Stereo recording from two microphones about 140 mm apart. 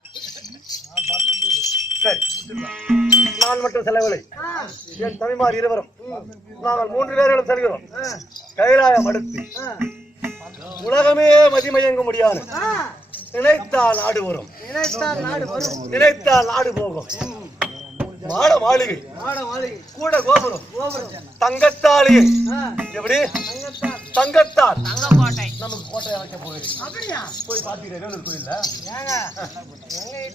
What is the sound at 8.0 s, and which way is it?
Cricket, 25° left (ahead or behind).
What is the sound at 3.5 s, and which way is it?
A man's voice, 15° left (ahead or behind).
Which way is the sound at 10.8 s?
5° left (ahead or behind).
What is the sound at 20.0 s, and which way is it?
Speech, 10° left (ahead or behind).